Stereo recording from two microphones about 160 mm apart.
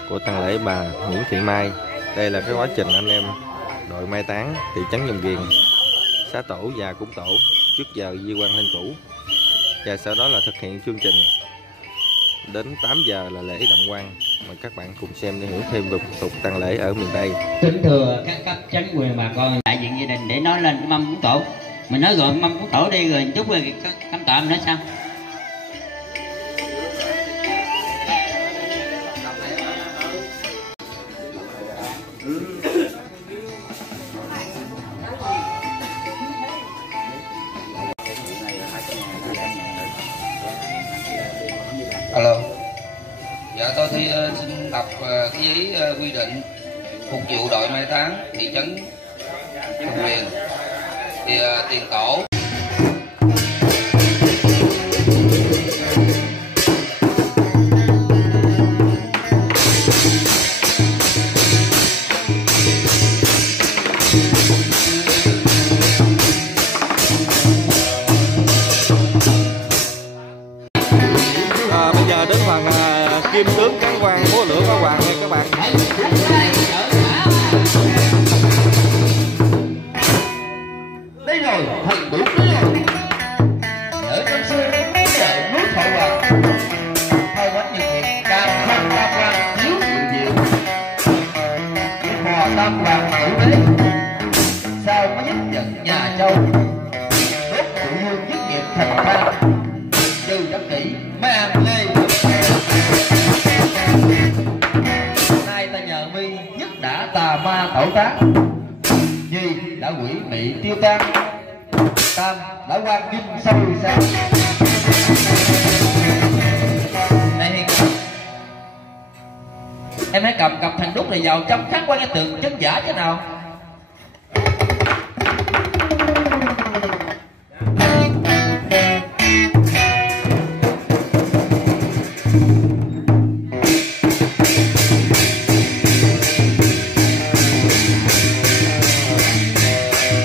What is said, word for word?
của tang lễ bà Nguyễn Thị Mai. Đây là cái quá trình anh em đội mai táng thị trấn Dòng Ghiền xá tổ và cúng tổ trước giờ di quan lên cũ, và sau đó là thực hiện chương trình đến tám giờ là lễ động quan. Mời các bạn cùng xem để hiểu thêm về phong tục tang lễ ở miền Tây. Kính thưa các cấp chính quyền bà con đại diện gia đình để nói lên mâm cúng tổ. Mình nói rồi mâm cúng tổ đi rồi chút rồi cắm tạm nữa sao? Alo. Dạ tôi thì uh, xin đọc uh, cái giấy uh, quy định phục vụ đội mai táng thị trấn Dòng Ghiền. Thì uh, tiền tổ đến phần uh, kim tướng cán quang múa lửa pháo hoàng nha các bạn. Đây rồi thần đủ đây rồi. Ở trong xưa ở núi Thọ Hoàng hai quán như thiệt ca không tam quan chiếu diệu diệu hòa tam hoàng hữu đế sao mới nhất nhận nhà châu đốt cụ hương nhất nghiệp thành thang dư đắc kỷ mấy an lê. Nay ta nhờ mi nhất đã tà ma tẩu tán, nhi đã quỷ mị tiêu tan, tam đã quan kinh sâu xa. Này em hãy cầm cặp thằng đúc này vào trong khắc qua cái tượng chân giả thế nào.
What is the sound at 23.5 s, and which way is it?
Speech, 50° left (ahead or behind).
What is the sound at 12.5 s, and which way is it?
Speech, centre (ahead or behind).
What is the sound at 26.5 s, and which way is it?
Music, 55° left (ahead or behind).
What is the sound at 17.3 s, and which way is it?
Speech, 25° right (ahead or behind).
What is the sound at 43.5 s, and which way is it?
A man's voice, 15° left (ahead or behind).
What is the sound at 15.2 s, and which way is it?
Speech, 5° right (ahead or behind).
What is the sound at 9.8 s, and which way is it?
Speech, centre (ahead or behind).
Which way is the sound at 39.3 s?
15° left (ahead or behind).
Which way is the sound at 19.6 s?
55° left (ahead or behind).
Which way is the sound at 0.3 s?
5° right (ahead or behind).